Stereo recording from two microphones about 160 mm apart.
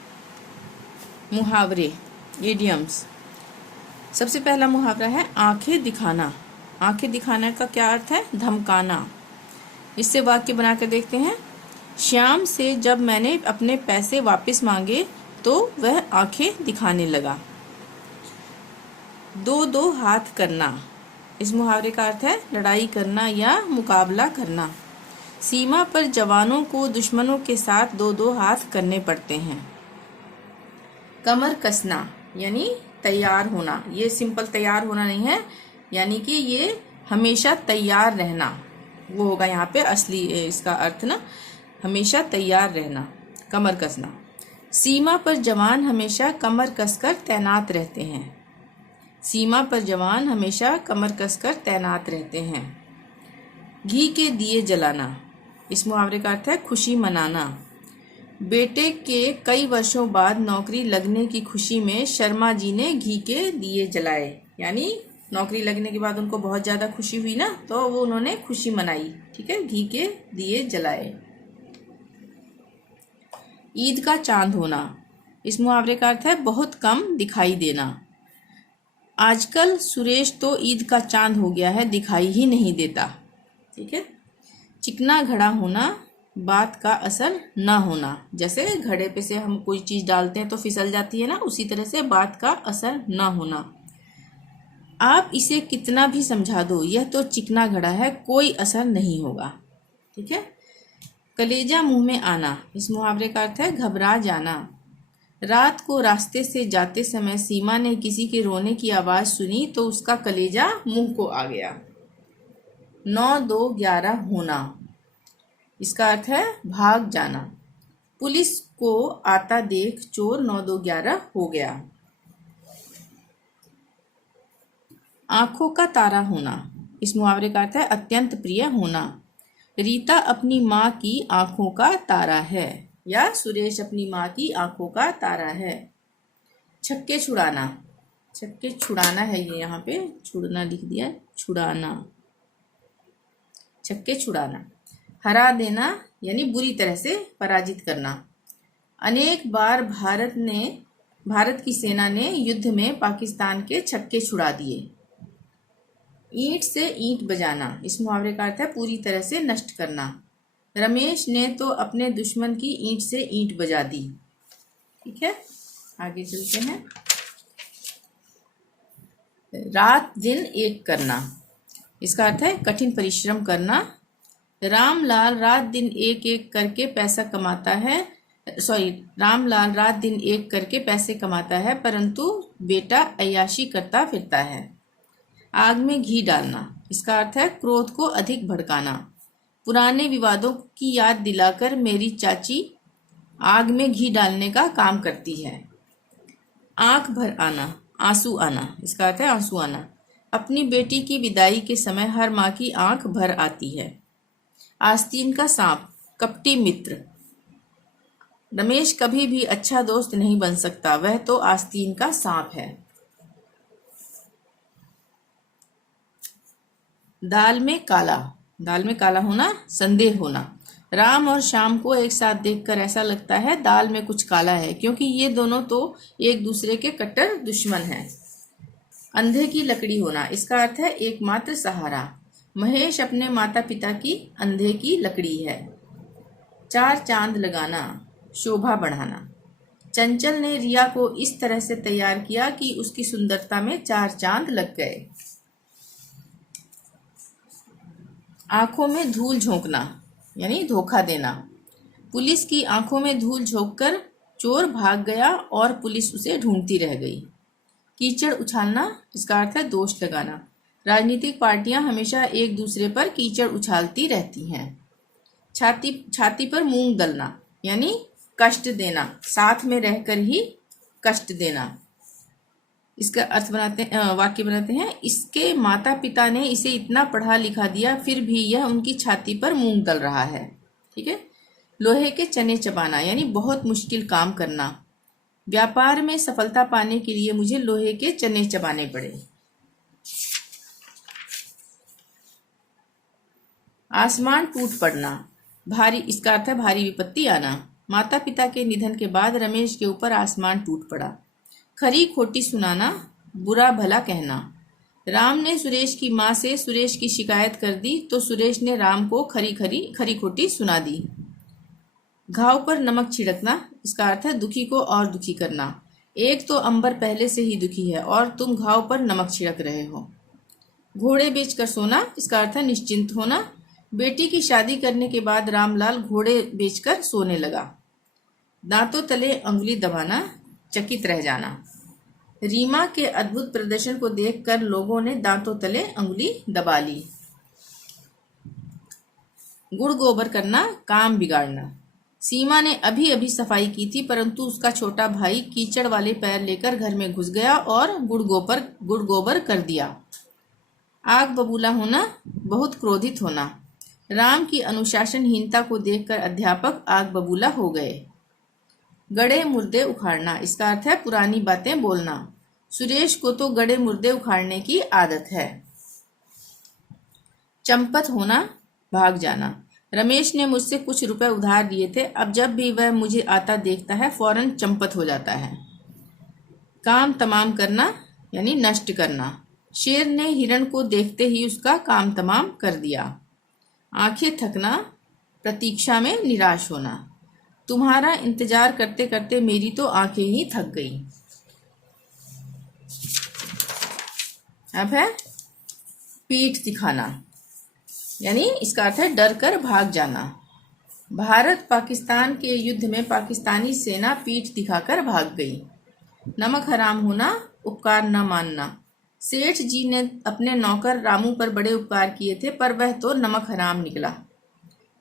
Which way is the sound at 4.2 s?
45° left (ahead or behind).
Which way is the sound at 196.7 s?
35° left (ahead or behind).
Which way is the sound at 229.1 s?
20° left (ahead or behind).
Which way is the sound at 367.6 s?
25° left (ahead or behind).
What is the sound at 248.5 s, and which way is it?
Speech, 25° left (ahead or behind).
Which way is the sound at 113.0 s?
20° left (ahead or behind).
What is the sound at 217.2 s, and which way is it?
A woman's voice, 30° left (ahead or behind).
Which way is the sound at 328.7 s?
30° left (ahead or behind).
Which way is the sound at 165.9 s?
15° left (ahead or behind).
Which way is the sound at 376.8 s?
30° left (ahead or behind).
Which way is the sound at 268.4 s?
10° left (ahead or behind).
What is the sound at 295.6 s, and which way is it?
A woman's voice, 35° left (ahead or behind).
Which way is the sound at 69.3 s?
10° left (ahead or behind).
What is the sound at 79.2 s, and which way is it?
Speech, 35° left (ahead or behind).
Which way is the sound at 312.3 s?
30° left (ahead or behind).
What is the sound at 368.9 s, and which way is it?
Speech, 30° left (ahead or behind).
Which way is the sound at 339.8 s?
30° left (ahead or behind).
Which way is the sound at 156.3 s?
15° left (ahead or behind).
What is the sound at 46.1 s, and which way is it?
Speech, 30° left (ahead or behind).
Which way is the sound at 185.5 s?
35° left (ahead or behind).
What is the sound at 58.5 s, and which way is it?
Speech, 25° left (ahead or behind).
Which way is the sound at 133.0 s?
15° left (ahead or behind).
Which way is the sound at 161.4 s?
20° left (ahead or behind).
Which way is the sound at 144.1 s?
30° left (ahead or behind).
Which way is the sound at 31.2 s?
25° left (ahead or behind).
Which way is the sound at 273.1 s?
25° left (ahead or behind).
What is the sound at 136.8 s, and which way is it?
A woman's voice, 20° left (ahead or behind).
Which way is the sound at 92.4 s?
35° left (ahead or behind).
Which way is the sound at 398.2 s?
20° left (ahead or behind).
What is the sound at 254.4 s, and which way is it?
Speech, 30° left (ahead or behind).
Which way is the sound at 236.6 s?
20° left (ahead or behind).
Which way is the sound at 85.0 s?
35° left (ahead or behind).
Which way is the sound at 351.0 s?
30° left (ahead or behind).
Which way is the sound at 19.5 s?
40° left (ahead or behind).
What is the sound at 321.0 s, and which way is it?
Speech, 35° left (ahead or behind).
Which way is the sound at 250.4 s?
25° left (ahead or behind).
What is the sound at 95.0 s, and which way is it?
A woman's voice, 30° left (ahead or behind).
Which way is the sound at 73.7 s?
20° left (ahead or behind).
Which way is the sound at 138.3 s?
20° left (ahead or behind).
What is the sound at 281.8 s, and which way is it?
A woman's voice, 20° left (ahead or behind).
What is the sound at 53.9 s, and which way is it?
Speech, 30° left (ahead or behind).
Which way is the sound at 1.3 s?
40° left (ahead or behind).